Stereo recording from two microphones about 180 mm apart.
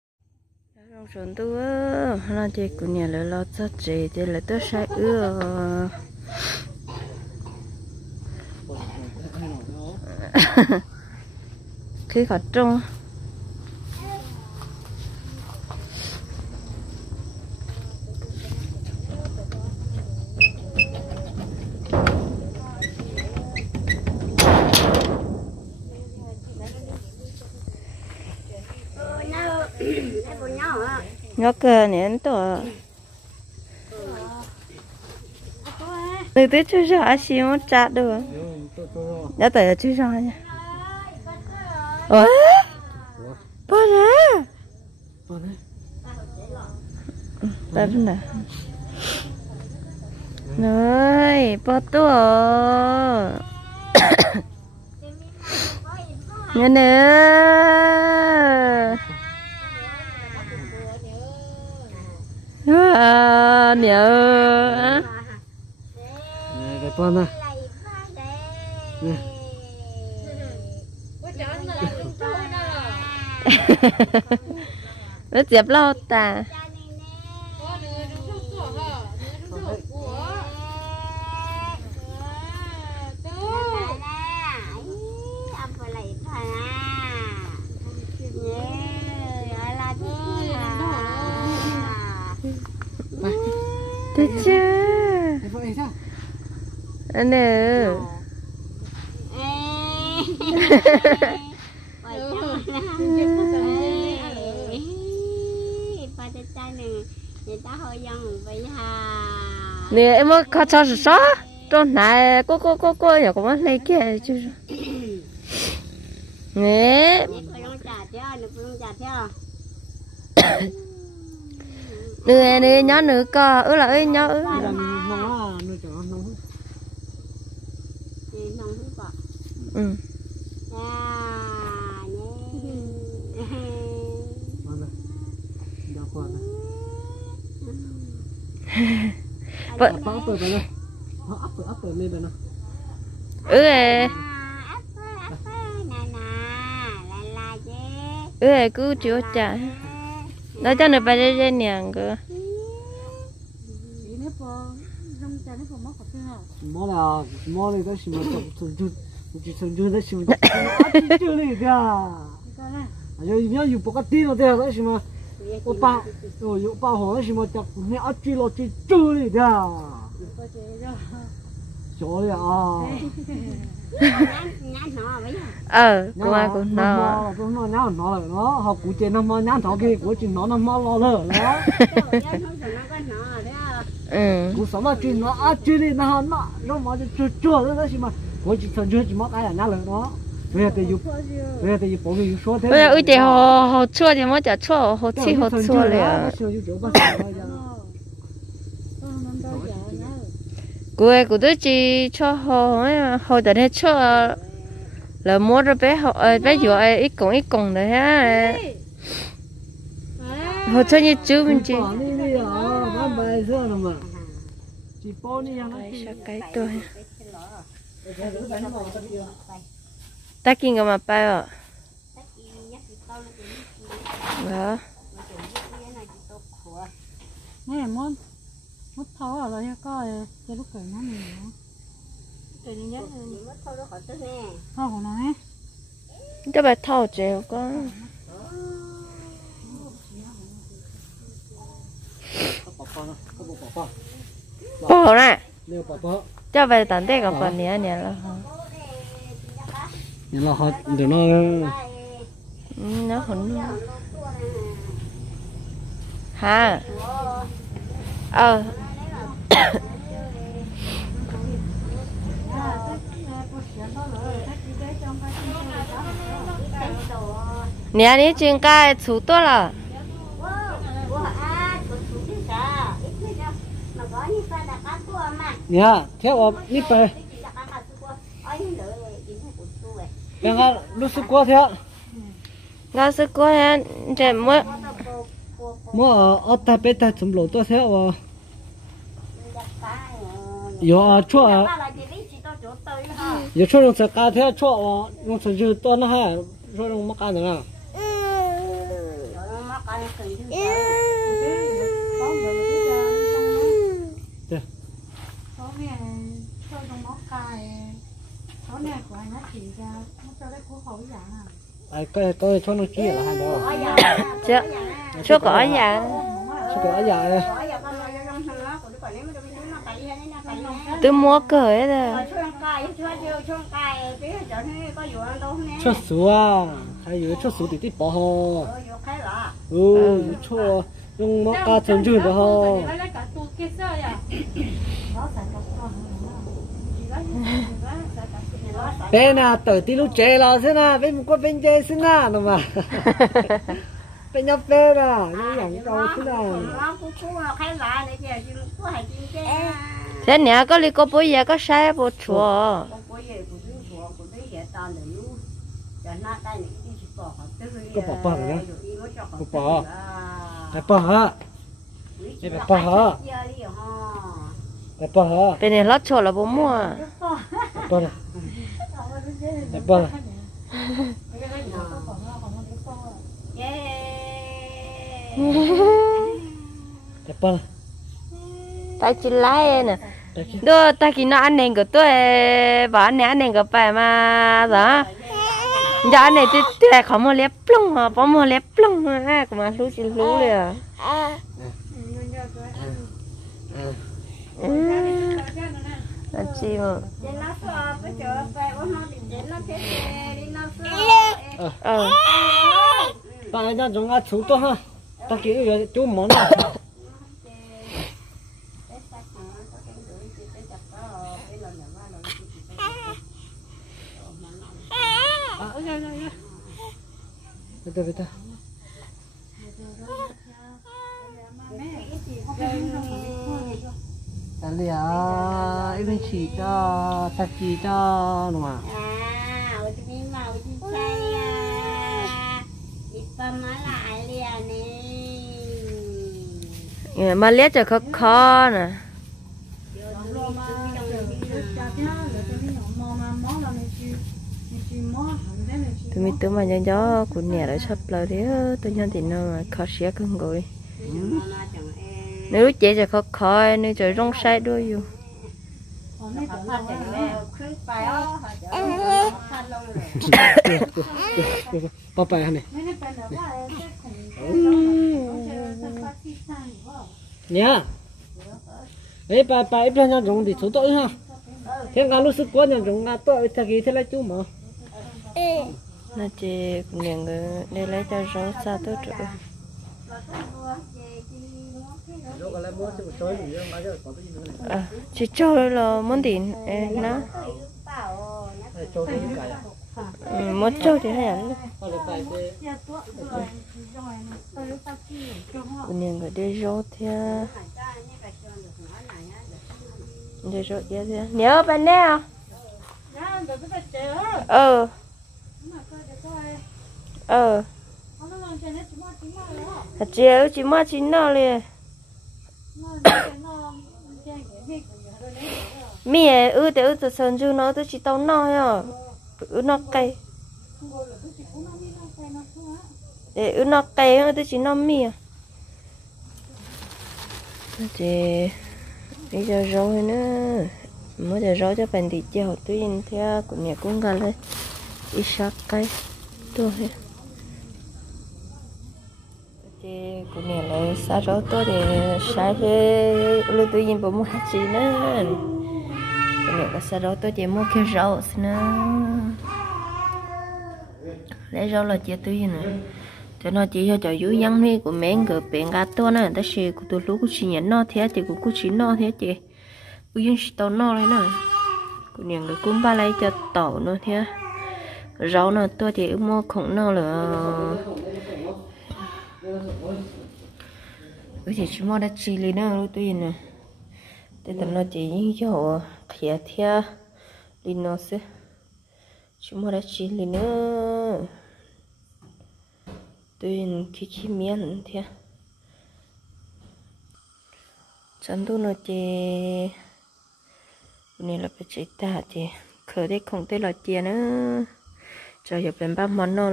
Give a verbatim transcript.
trong sườn tôi nó chơi của nhà là lo sát chế thì là tôi sai ưa khi khó trông nhóc cơ nén tổ người tới chơi sao xí một chặt được đã tới chơi sao nha ủa bao giờ bao giờ nè nơi bao tuổi nhớ nè à nhớ nè đẹp con à nè nó dẹp lâu ta được chưa? Anh nè. Nè em mới có cho số trong này cô cô cô cô nhà có lấy kia chứ. Nè. Nè nè nhớ nữa co ứ là ơi nhớ ứ ừ ừ ừ cứ chưa trả đó cho nó phải đi ra nhàng cơ mua là mua này đó xí mà trồng trồng trồng trồng trồng đó xí mà trồng trồng này kìa giờ nhớ dùng bọc tin nó thế đó xí mà ô ba rồi ô ba họ xí mà chặt mẹ ăn chui lo chui trâu này kìa Trời ơi. Ờ, cô ai cũng nó. Nó nó nó nó học cụ trên nó mà nhắn thọ kia của chừng nó nó mà lo lơ đó. Ừ. Cụ sống nó chuyện nó à chuyện đi nó nó nó mà chua chua đó chứ mà. Của chỉ thằng chưa chỉ mất ai là nhá lợn đó. Bây giờ thì dùng bây giờ thì bỏ đi số thế. Bây giờ ơi thì họ họ chua thì mới chả chua họ chi họ chua liền. Cô ấy cô tôi chỉ cho họ họ để hết cho là mua rồi bé họ bé vừa ít cọng ít cọng đấy ha họ cho như chú mình chỉ cái tôi ta kinh cái mà bay à đó này món mất tháo rồi nha coi cái lúc cười nó nhiều nữa cười đi nhất mất tháo đó khỏi tới nè tháo của nó ấy cho bà tháo treo con bỏ nè cho bà tận tay gặp phần này nè là nè là họ để nó nó hỗn ha ờ nè đi chuyên cái chủ tốt là nè theo ở nít về đang ăn lúc sức quá thế ngã sức quá thế chạy mới mua ở ta bé ta chấm lẩu tôi theo有错有错用这干条错哦用这就多那还说用么干的呢对sau này cho trong móc cài sau này của anh nó chỉ ra nó cho đấy cũng hậu giả cái cái cho nó kia là hai đó chưa chưa có nhà chưa có nhà đây tôi mua cởi rồi cho số à hay có cho số thì tí bỏ ho ừ cho用毛cá chân chân的哈。bên à tới tí lúc chơi lo xem à bên một con bên chơi xem à nó mà bên nhập bên à những dạng câu thế nào thế nè có li có bố gì có sai bố chùa có bỏ bỏ nhá có bỏ phải bỏ hả phải bỏ hả phải bỏ hả bên này lót chùa là bố mua bỏ này phải bỏ này phải bỏ này tay chỉ lái nè đó ta khi nó ăn nền của tôi bảo anh này ăn nền của bà mà đó giờ anh này tôi tôi không mua lép plong mà bỏ mua lép plong ha cũng mà lú chỉ lúเลยà là chi mà ờ bà ra chúng ta chú to ha ta kêu giờ chú món nào betul betul. Tadi ya, ini cita, tak cita, nama. Ah, udah mima, udah saya. Ipa malah alia nih. Ya, malah je kekal na. Tụi mình tụi mà nhớ gió của nhà đã sắp lâu đấy tôi nhớ thì nó khó xé con người nếu chế cho khó khó nếu trời rong sai đôi vô bao bài này nhá ấy bài bài bên nhau dùng thì số tội ha thế ngã lúc sức quá nhau dùng ngã tội thật kỳ thế là chú mà nó chỉ những người để lấy cho rau xa tốt rồi. À, chỉ cho là muốn điện nó. Muốn cho thì hay ăn. Những người để rau thì để rau gì thế? Nhớ bên nào? Ừ. ờ thật chiều chỉ mua chín nào liền mẹ ư để ư từ sơn chứ nó tôi chỉ tao no ha ư nó cay để ư nó cay hơn tôi chỉ nó mía thì bây giờ rồi nữa mới giờ rồi cho bạn đi chơi tôi in theo của nhà cũng gần đấy ít sắc cây tôi thì của nhà là xa rõ tôi để sai thế lúc tôi in bộ mua chi nữa của nhà là xa rõ tôi chỉ mua cái rau nữa lấy rau là chia tôi nữa cho nó chỉ cho cho dưới dân mi của mấy người bạn gà tôi nữa ta sẽ của tôi lúc của chị nhận nó thế thì của cô chị nó thế chị ui dân tàu nó đấy nè của nhà người cũng ba lấy cho tàu nó thế rau nó tôi chỉ mua khổng nó là cái gì chỉ mua đã chi lý nữa tôi nè để tao nó chỉ cho khía thia lý nó sẽ chỉ mua đã chi lý nữa tôi khi khi miếng thế chẳng tôi nó chỉ này là phải chỉ ta thì khởi đấy không tới là tiền nữa cho giờ bên ba món nó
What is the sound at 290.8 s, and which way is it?
Speech, 50° left (ahead or behind).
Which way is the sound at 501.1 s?
10° left (ahead or behind).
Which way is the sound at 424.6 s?
5° left (ahead or behind).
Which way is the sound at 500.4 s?
10° left (ahead or behind).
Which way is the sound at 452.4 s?
20° left (ahead or behind).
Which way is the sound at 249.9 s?
65° left (ahead or behind).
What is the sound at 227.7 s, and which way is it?
Speech, 5° left (ahead or behind).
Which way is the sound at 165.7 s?
10° right (ahead or behind).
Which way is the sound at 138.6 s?
10° right (ahead or behind).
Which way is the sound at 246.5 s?
15° left (ahead or behind).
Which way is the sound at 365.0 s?
30° left (ahead or behind).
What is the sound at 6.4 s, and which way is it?
Wild animals, 10° right (ahead or behind).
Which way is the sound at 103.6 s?
25° left (ahead or behind).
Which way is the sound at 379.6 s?
15° left (ahead or behind).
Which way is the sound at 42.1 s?
25° right (ahead or behind).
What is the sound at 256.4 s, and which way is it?
Speech, 5° right (ahead or behind).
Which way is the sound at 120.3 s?
20° right (ahead or behind).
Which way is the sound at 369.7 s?
35° left (ahead or behind).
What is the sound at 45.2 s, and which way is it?
Speech, 40° right (ahead or behind).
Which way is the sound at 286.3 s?
50° left (ahead or behind).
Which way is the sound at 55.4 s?
15° right (ahead or behind).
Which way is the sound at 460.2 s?
10° left (ahead or behind).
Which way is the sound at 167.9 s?
10° right (ahead or behind).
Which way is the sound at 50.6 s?
20° right (ahead or behind).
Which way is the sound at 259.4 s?
10° right (ahead or behind).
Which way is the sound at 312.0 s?
40° left (ahead or behind).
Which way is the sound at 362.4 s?
30° left (ahead or behind).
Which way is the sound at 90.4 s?
25° left (ahead or behind).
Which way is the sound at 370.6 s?
15° left (ahead or behind).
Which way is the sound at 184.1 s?
10° right (ahead or behind).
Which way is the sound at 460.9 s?
60° left (ahead or behind).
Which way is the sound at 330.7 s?
50° left (ahead or behind).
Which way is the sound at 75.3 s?
30° right (ahead or behind).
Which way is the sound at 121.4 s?
15° right (ahead or behind).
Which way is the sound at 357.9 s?
35° left (ahead or behind).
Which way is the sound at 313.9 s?
10° left (ahead or behind).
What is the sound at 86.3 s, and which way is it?
Cat, 5° left (ahead or behind).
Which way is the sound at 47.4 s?
25° right (ahead or behind).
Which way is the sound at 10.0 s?
20° right (ahead or behind).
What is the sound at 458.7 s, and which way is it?
Speech, centre (ahead or behind).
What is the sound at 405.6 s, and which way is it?
Speech, 35° left (ahead or behind).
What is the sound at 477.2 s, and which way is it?
Speech, centre (ahead or behind).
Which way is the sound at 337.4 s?
15° left (ahead or behind).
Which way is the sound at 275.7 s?
30° left (ahead or behind).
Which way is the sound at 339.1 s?
50° left (ahead or behind).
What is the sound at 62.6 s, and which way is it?
Speech, 30° right (ahead or behind).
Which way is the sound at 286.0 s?
50° left (ahead or behind).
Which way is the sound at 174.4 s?
40° left (ahead or behind).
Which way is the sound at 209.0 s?
10° right (ahead or behind).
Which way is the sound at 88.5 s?
20° left (ahead or behind).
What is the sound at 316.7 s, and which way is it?
Speech, 40° left (ahead or behind).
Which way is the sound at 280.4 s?
40° left (ahead or behind).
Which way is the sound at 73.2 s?
35° right (ahead or behind).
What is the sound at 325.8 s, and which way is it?
Speech, 40° left (ahead or behind).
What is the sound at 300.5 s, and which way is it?
Baby cry, 45° left (ahead or behind).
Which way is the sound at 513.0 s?
10° left (ahead or behind).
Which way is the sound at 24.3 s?
45° right (ahead or behind).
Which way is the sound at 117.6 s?
35° left (ahead or behind).